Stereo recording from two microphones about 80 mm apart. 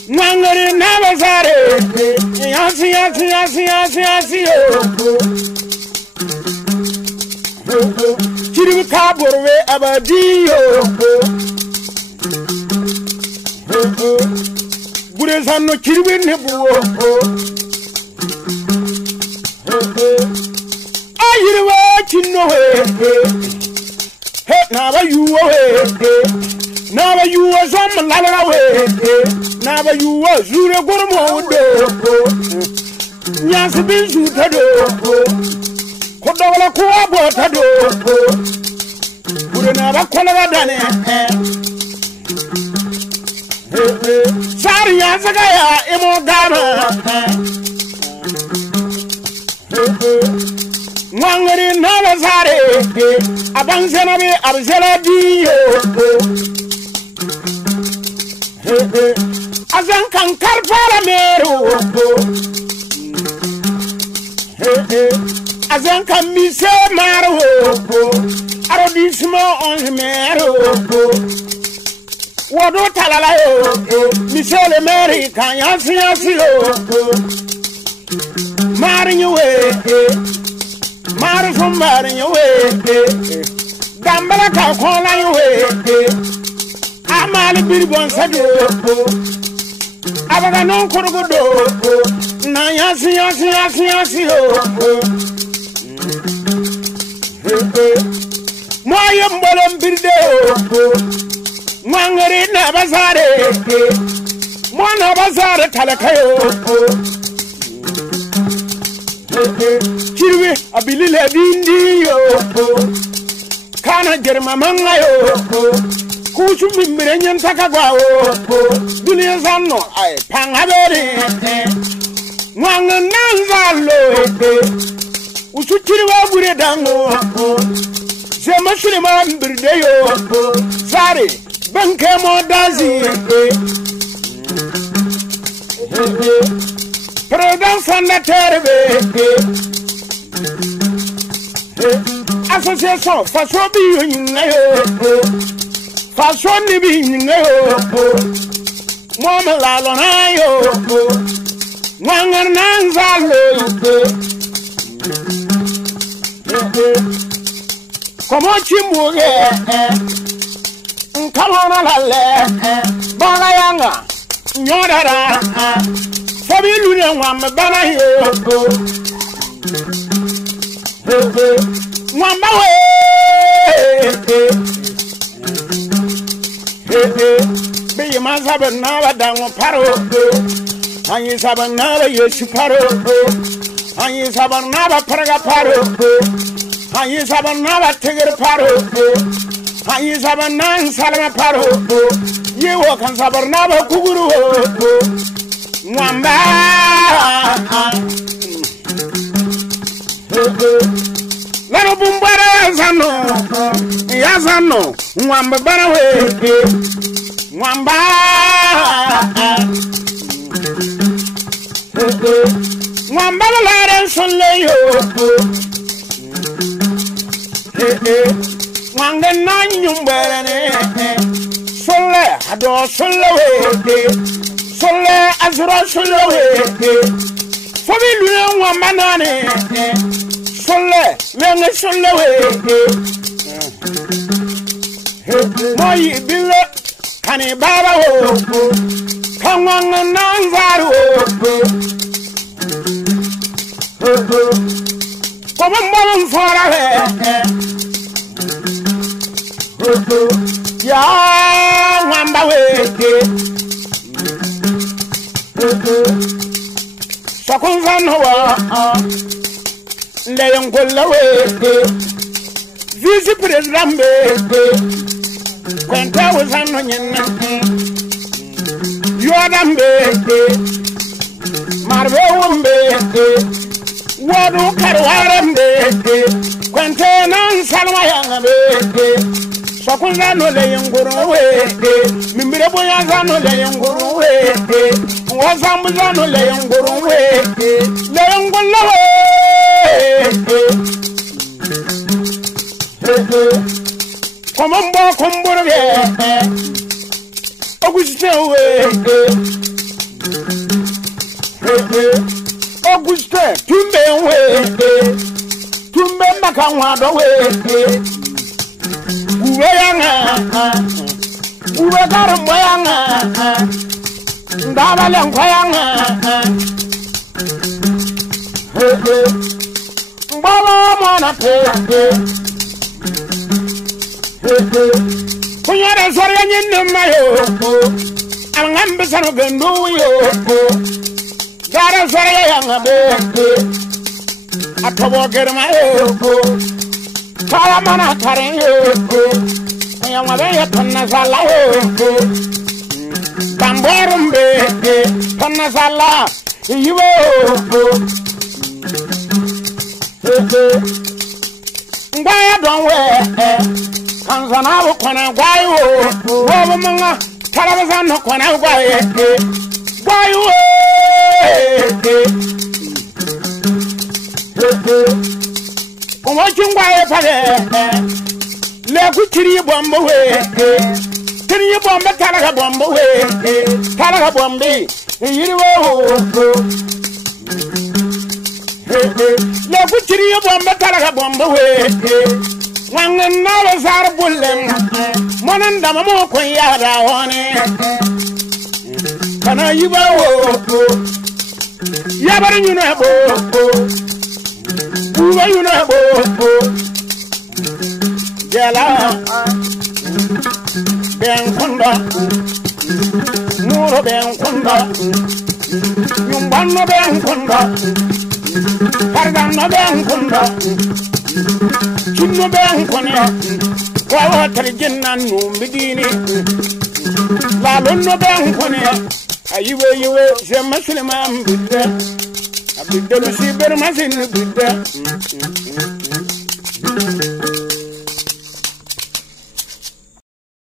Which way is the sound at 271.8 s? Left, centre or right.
Centre.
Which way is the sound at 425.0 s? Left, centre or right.
Right.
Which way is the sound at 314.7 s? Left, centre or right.
Centre.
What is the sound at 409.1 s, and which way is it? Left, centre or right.
Music, centre.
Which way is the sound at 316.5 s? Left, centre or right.
Right.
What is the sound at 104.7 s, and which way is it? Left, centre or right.
Speech, centre.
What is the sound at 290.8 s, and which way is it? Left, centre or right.
Music, right.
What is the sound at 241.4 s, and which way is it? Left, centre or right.
Music, right.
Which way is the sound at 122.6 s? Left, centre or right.
Centre.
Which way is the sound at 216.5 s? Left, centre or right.
Right.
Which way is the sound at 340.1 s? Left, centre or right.
Centre.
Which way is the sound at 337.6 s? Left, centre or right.
Centre.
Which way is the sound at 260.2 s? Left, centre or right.
Centre.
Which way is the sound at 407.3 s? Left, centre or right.
Centre.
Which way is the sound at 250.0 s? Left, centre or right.
Right.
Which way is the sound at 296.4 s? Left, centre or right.
Right.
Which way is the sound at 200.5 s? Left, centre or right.
Right.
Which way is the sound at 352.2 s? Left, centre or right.
Centre.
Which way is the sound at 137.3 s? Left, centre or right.
Centre.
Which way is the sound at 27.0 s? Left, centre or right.
Centre.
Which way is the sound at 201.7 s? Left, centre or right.
Centre.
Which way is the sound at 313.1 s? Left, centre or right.
Right.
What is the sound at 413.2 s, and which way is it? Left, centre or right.
Music, right.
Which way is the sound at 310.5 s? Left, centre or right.
Right.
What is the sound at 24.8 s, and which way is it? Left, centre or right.
Speech, centre.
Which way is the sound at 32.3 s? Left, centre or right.
Right.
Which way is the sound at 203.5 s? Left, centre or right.
Right.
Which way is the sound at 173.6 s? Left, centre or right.
Centre.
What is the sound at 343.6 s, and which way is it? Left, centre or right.
Speech, centre.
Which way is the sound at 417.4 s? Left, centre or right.
Centre.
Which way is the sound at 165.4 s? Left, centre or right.
Right.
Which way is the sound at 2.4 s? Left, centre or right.
Centre.